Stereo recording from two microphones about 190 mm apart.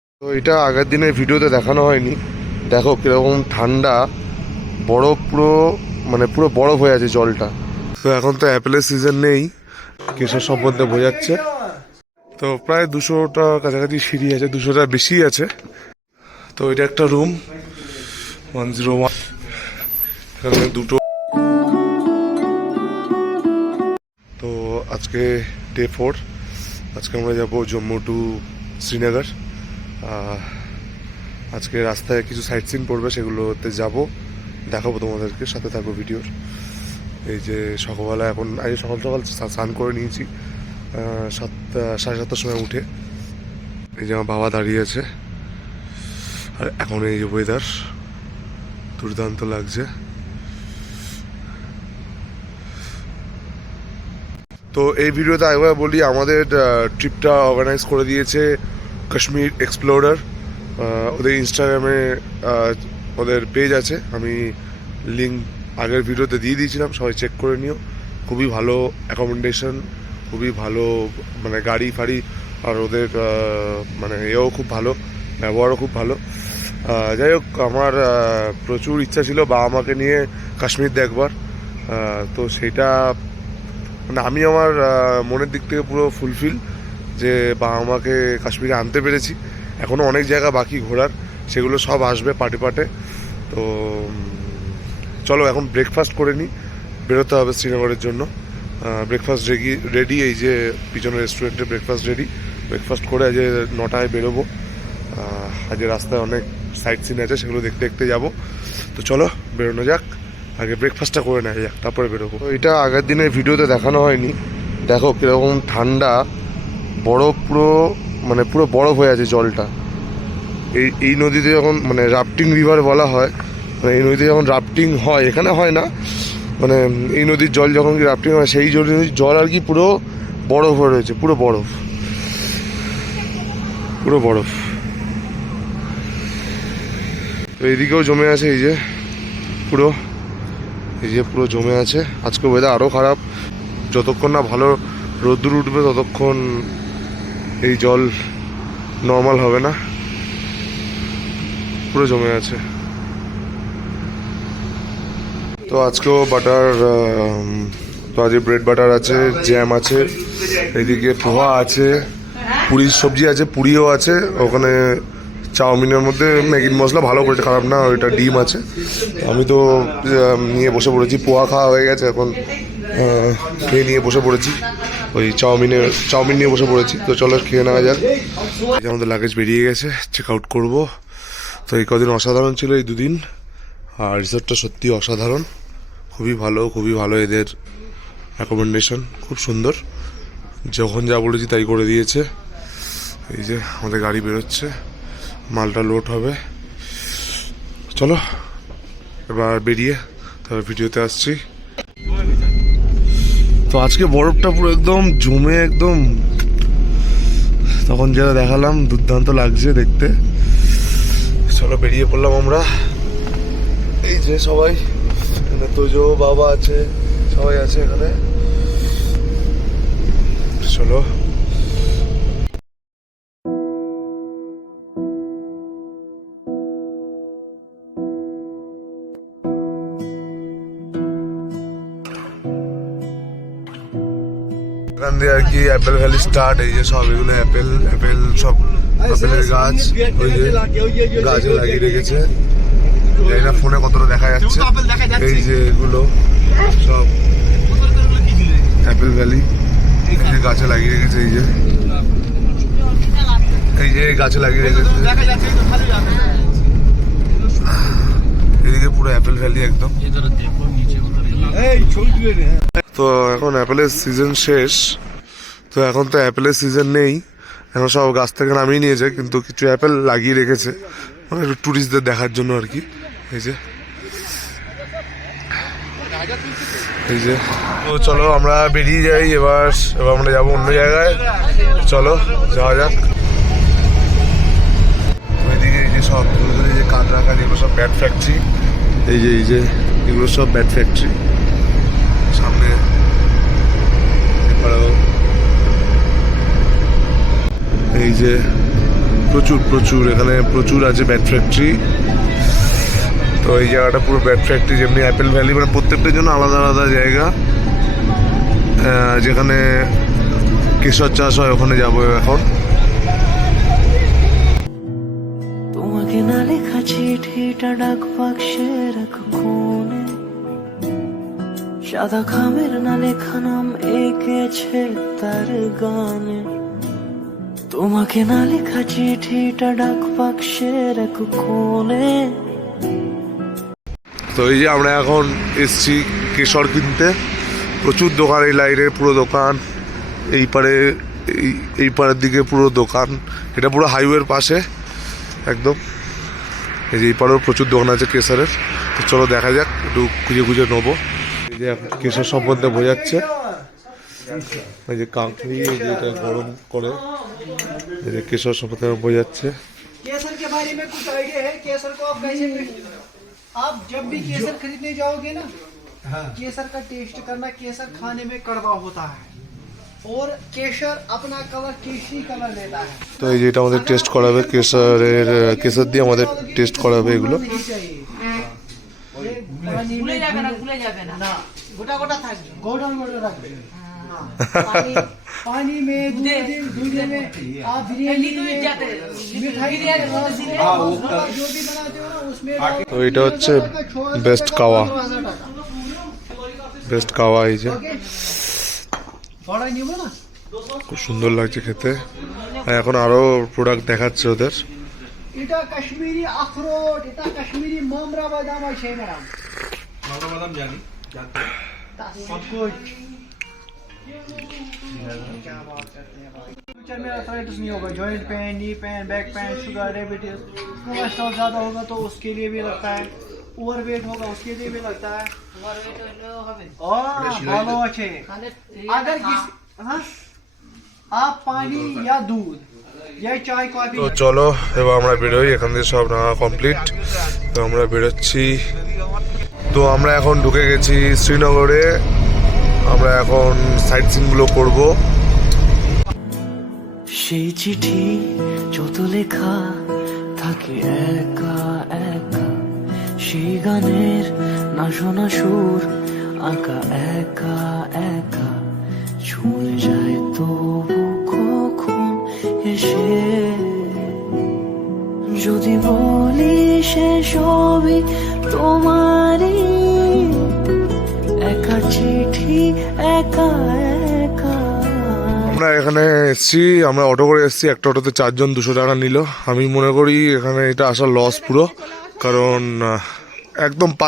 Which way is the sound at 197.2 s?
35° left (ahead or behind).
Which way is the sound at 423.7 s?
Centre (ahead or behind).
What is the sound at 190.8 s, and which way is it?
Speech, 25° left (ahead or behind).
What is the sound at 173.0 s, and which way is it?
Speech, 60° left (ahead or behind).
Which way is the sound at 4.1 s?
40° left (ahead or behind).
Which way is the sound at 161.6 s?
15° left (ahead or behind).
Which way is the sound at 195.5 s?
20° left (ahead or behind).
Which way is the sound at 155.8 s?
Centre (ahead or behind).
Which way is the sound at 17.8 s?
Centre (ahead or behind).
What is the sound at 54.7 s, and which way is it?
Speech, centre (ahead or behind).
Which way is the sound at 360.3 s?
Centre (ahead or behind).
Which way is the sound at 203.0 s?
15° left (ahead or behind).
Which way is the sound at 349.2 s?
5° left (ahead or behind).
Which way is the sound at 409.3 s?
5° left (ahead or behind).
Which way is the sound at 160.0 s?
20° left (ahead or behind).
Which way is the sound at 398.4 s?
10° left (ahead or behind).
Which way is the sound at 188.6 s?
30° left (ahead or behind).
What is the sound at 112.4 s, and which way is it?
Speech, 20° left (ahead or behind).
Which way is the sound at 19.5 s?
15° left (ahead or behind).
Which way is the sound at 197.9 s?
30° left (ahead or behind).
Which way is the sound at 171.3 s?
15° left (ahead or behind).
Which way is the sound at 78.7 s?
15° left (ahead or behind).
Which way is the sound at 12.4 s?
Centre (ahead or behind).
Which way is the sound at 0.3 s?
20° left (ahead or behind).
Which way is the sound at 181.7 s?
15° left (ahead or behind).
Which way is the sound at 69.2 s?
10° left (ahead or behind).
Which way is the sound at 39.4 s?
Centre (ahead or behind).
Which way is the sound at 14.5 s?
30° left (ahead or behind).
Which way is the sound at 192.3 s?
20° left (ahead or behind).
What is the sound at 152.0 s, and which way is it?
Speech, centre (ahead or behind).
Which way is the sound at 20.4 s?
Centre (ahead or behind).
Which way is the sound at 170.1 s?
5° left (ahead or behind).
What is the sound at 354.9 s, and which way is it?
Speech, 15° right (ahead or behind).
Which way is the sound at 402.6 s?
15° left (ahead or behind).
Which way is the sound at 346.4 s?
15° right (ahead or behind).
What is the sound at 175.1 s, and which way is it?
Speech, centre (ahead or behind).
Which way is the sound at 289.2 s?
Centre (ahead or behind).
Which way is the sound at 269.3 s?
20° left (ahead or behind).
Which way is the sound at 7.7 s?
Centre (ahead or behind).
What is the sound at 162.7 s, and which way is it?
Speech, 25° left (ahead or behind).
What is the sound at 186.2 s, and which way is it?
Speech, 15° left (ahead or behind).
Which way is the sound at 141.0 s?
Centre (ahead or behind).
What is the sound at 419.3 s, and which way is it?
Speech, 15° left (ahead or behind).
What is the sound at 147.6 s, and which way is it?
Speech, 15° left (ahead or behind).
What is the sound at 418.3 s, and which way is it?
Speech, 5° left (ahead or behind).